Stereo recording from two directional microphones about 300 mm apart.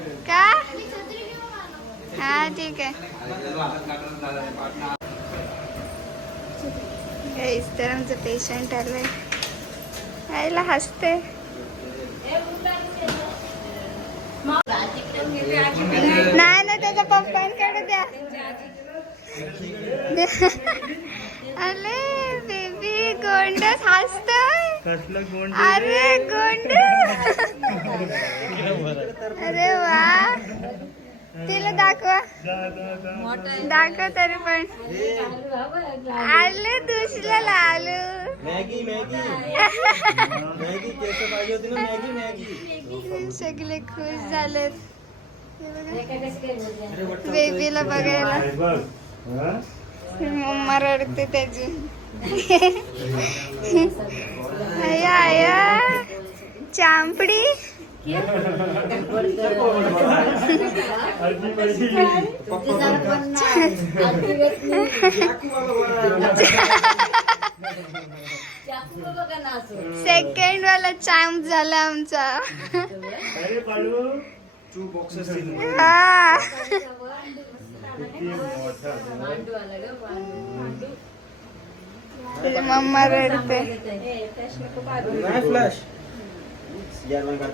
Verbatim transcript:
का? हा ठीक आहे. तर आमचं पेशंट आलंय. आईला हसते. नाही ना त्याच्या पप्पांकडे द्या. अरे बेबी गोंडस हसतोय. अरे गोंड. अरे वा. तिला दाखवा. दाखव तरी पण. आलू दुसऱ्या आलू. मॅगी मॅगी मॅगी केस पाहिजे होती ना. Maggi Maggi. सगळे खुश झालेत बेबीला बघायला. मम्मा रडते त्याची. आया आया चांपडी. सेकंड वाला चॅम्प झाला आमचा. हा मम्मा रडते.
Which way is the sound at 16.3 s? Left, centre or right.
Centre.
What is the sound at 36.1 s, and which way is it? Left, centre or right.
A child's voice, centre.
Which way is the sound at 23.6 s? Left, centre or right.
Centre.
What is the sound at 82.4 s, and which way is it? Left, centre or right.
A man's voice, centre.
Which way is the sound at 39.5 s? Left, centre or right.
Centre.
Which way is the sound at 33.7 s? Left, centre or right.
Centre.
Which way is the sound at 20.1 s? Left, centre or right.
Centre.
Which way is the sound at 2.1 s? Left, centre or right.
Centre.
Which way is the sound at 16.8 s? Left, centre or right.
Centre.